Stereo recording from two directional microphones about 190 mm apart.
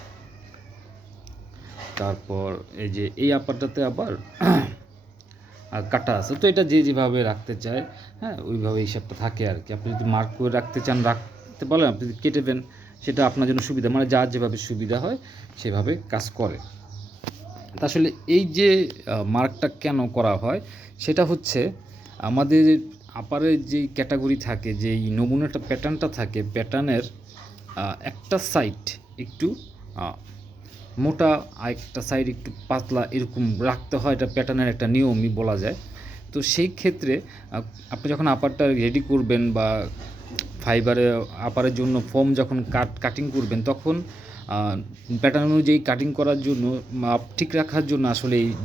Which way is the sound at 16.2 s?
15° right (ahead or behind).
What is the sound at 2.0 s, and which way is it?
Speech, 10° right (ahead or behind).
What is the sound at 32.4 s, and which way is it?
Speech, 10° right (ahead or behind).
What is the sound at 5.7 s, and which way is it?
Speech, 15° right (ahead or behind).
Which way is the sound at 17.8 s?
Centre (ahead or behind).